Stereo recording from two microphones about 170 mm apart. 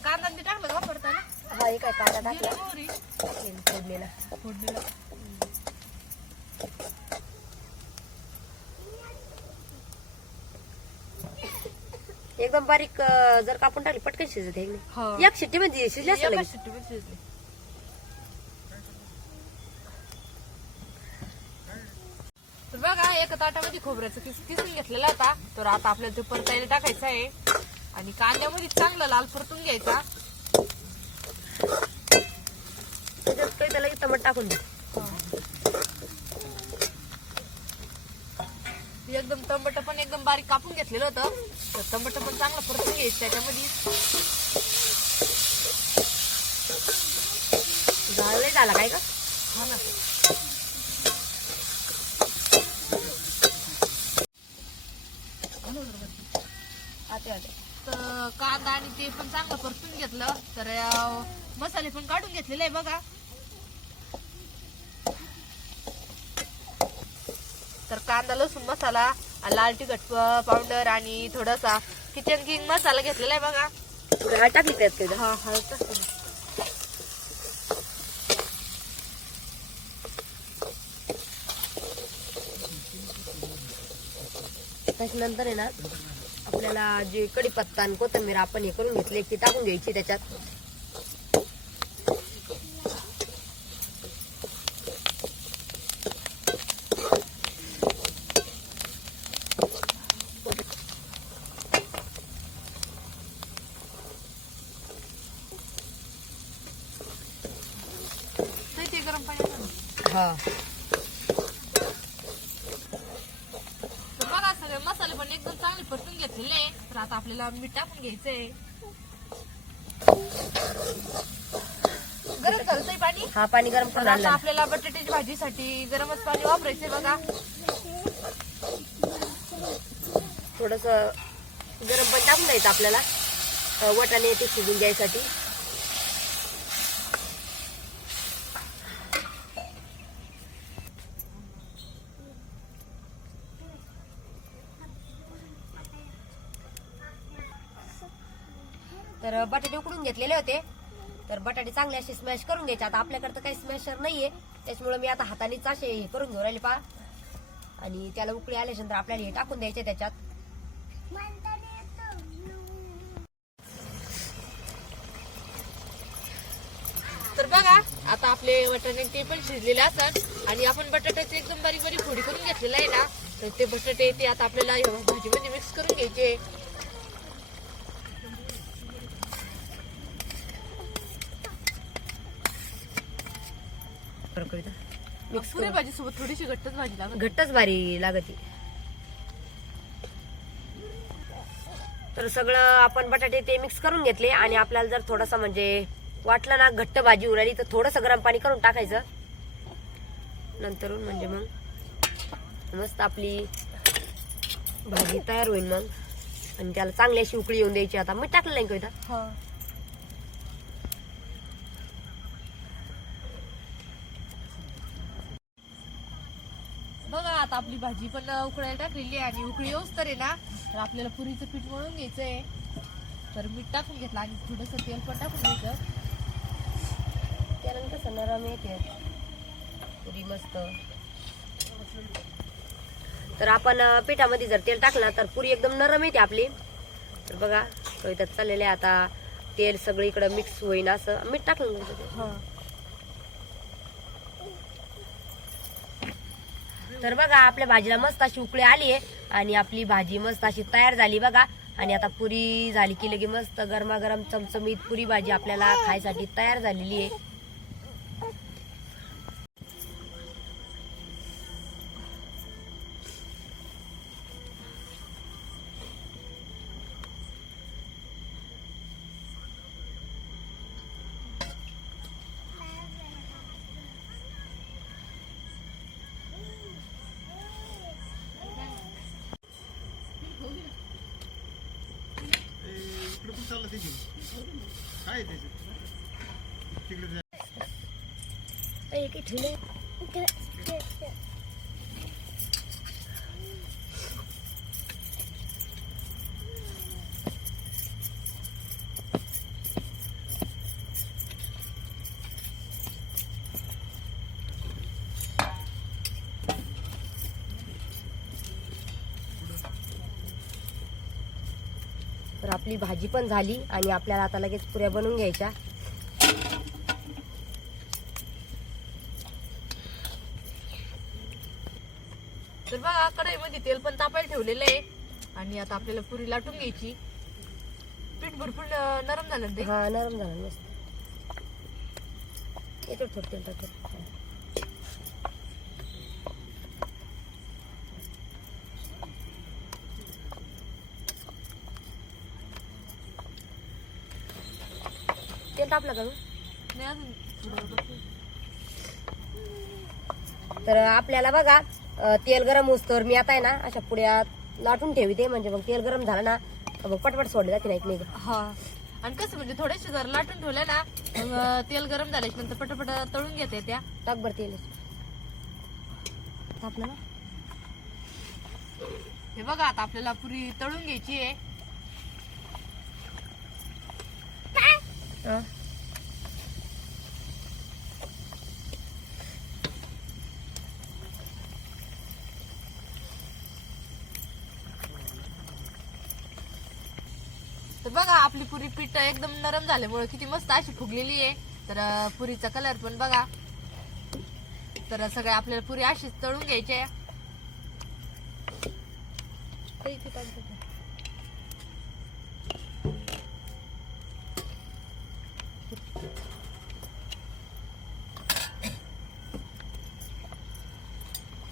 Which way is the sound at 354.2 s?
25° right (ahead or behind).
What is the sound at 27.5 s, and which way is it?
Speech, 30° right (ahead or behind).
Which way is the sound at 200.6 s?
80° right.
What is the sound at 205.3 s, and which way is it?
Speech, 90° right.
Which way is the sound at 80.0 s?
20° right (ahead or behind).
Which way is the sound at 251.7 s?
90° right.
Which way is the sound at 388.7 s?
15° right (ahead or behind).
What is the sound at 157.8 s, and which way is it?
A woman's voice, 25° right (ahead or behind).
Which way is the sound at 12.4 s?
65° right (ahead or behind).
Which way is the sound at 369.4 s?
10° left (ahead or behind).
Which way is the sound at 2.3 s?
25° right (ahead or behind).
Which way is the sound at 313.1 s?
35° right (ahead or behind).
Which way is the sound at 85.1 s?
60° right (ahead or behind).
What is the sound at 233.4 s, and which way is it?
Speech, 90° right.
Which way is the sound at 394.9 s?
20° right (ahead or behind).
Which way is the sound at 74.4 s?
85° right.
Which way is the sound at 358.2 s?
15° left (ahead or behind).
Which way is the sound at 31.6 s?
30° right (ahead or behind).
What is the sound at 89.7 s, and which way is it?
Speech, 90° right.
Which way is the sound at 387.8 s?
20° right (ahead or behind).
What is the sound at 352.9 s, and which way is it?
Speech, 55° right (ahead or behind).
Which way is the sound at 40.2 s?
15° right (ahead or behind).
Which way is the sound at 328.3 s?
10° left (ahead or behind).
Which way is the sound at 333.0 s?
45° right (ahead or behind).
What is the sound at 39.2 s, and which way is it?
Speech, 35° right (ahead or behind).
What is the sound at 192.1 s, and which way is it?
Speech, 90° right.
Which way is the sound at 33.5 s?
90° right.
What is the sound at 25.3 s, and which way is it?
Speech, 35° right (ahead or behind).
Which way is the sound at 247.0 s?
90° right.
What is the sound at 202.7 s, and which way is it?
Speech, 80° right.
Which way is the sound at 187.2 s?
90° right.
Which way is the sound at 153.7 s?
25° right (ahead or behind).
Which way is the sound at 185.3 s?
30° right (ahead or behind).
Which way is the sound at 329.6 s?
45° right (ahead or behind).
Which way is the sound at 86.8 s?
85° right.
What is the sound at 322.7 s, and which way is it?
Speech, 5° left (ahead or behind).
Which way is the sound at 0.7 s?
20° right (ahead or behind).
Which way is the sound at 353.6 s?
40° right (ahead or behind).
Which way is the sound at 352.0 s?
25° right (ahead or behind).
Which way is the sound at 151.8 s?
25° right (ahead or behind).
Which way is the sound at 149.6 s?
20° right (ahead or behind).